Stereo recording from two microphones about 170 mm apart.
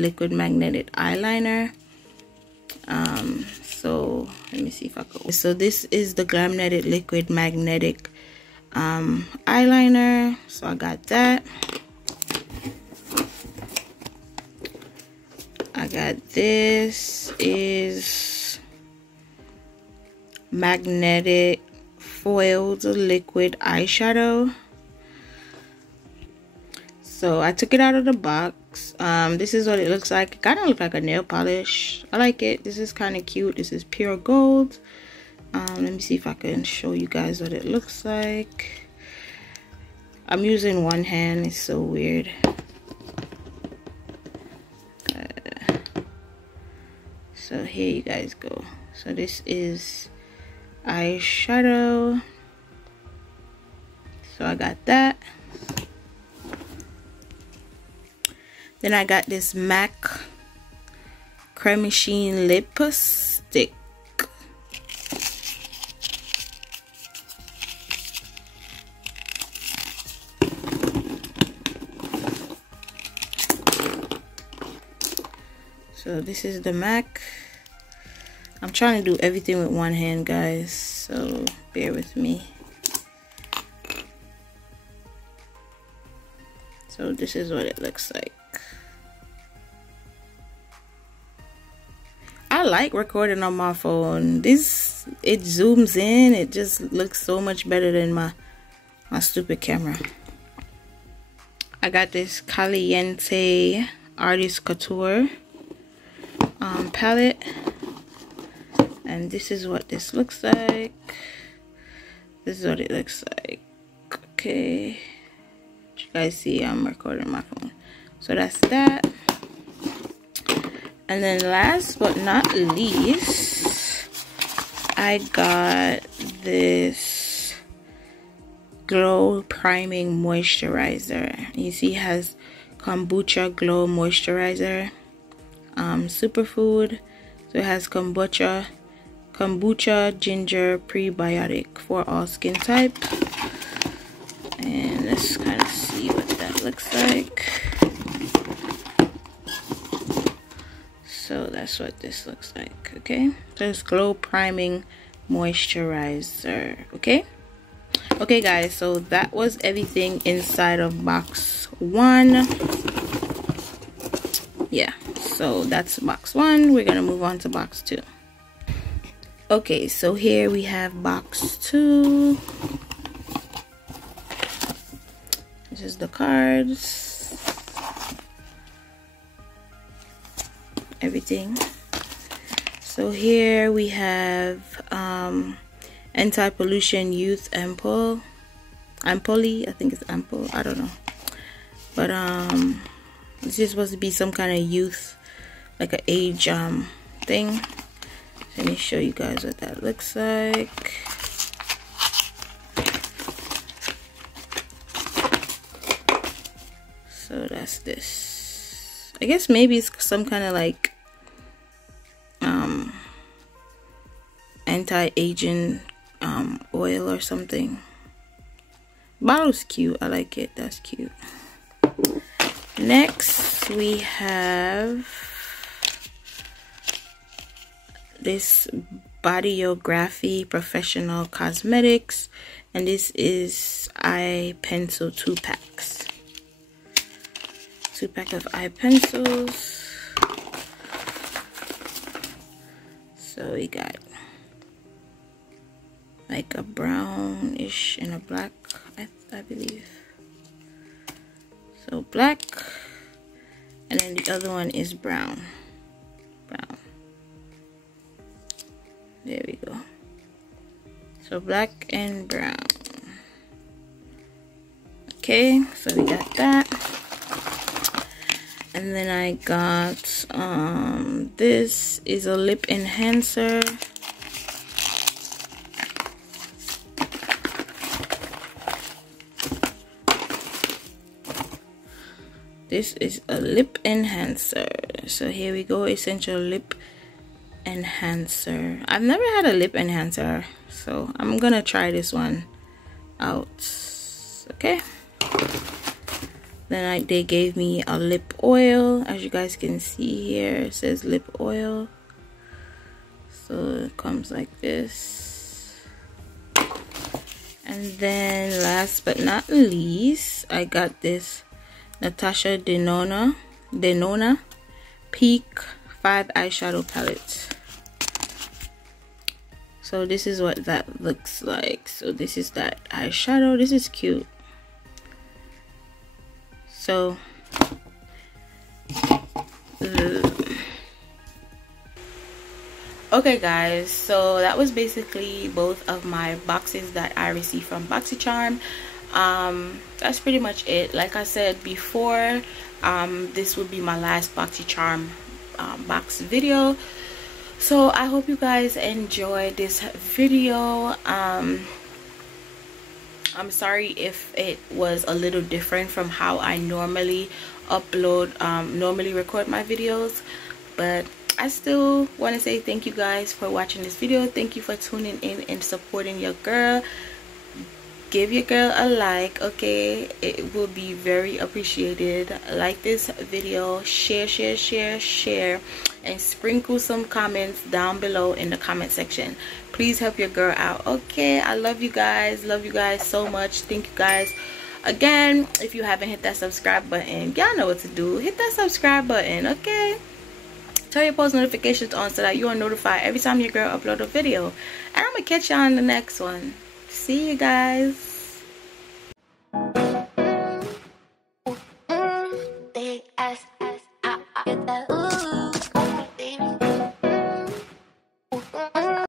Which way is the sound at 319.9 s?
Centre (ahead or behind).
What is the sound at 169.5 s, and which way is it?
Speech, 5° right (ahead or behind).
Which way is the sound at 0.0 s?
5° left (ahead or behind).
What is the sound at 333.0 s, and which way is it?
Speech, 10° right (ahead or behind).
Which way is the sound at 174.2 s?
Centre (ahead or behind).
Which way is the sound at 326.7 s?
Centre (ahead or behind).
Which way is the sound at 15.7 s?
Centre (ahead or behind).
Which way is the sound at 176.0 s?
Centre (ahead or behind).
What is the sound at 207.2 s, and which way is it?
Speech, centre (ahead or behind).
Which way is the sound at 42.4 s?
15° right (ahead or behind).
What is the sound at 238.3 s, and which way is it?
Speech, 5° left (ahead or behind).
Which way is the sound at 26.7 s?
Centre (ahead or behind).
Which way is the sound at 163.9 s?
20° right (ahead or behind).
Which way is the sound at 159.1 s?
Centre (ahead or behind).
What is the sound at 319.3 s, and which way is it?
Music, 5° right (ahead or behind).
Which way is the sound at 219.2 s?
Centre (ahead or behind).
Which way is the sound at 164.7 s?
5° right (ahead or behind).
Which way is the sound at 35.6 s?
5° left (ahead or behind).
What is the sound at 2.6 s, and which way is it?
Music, 5° left (ahead or behind).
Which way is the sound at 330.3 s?
5° right (ahead or behind).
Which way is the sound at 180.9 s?
5° right (ahead or behind).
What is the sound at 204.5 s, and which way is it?
Crumpling, 10° right (ahead or behind).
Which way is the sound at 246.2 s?
Centre (ahead or behind).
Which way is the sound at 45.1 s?
5° left (ahead or behind).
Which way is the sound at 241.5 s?
5° right (ahead or behind).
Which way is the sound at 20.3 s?
5° left (ahead or behind).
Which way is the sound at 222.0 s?
15° right (ahead or behind).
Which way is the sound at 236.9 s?
15° right (ahead or behind).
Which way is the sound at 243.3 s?
Centre (ahead or behind).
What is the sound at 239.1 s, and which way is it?
Speech, 10° right (ahead or behind).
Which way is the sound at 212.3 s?
Centre (ahead or behind).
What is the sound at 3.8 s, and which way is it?
Speech, 5° left (ahead or behind).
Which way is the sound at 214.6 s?
Centre (ahead or behind).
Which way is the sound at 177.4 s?
15° right (ahead or behind).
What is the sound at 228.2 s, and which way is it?
Speech, centre (ahead or behind).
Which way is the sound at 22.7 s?
5° left (ahead or behind).